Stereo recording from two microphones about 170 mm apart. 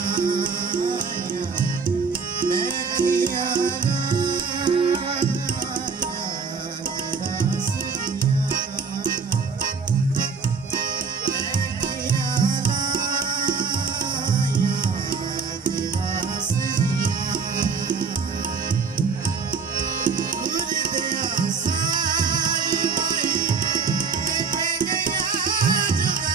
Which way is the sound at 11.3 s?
25° right (ahead or behind).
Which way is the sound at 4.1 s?
25° right (ahead or behind).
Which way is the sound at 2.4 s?
55° right (ahead or behind).